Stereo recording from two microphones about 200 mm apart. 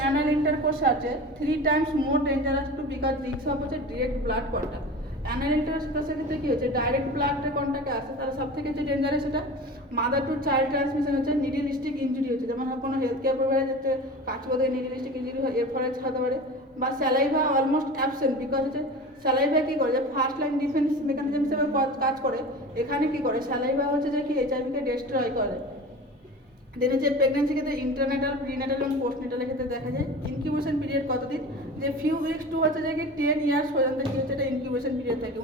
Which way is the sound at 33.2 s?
45° right (ahead or behind).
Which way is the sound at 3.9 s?
55° right (ahead or behind).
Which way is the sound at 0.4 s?
55° right (ahead or behind).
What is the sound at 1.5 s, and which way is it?
A woman's voice, 45° right (ahead or behind).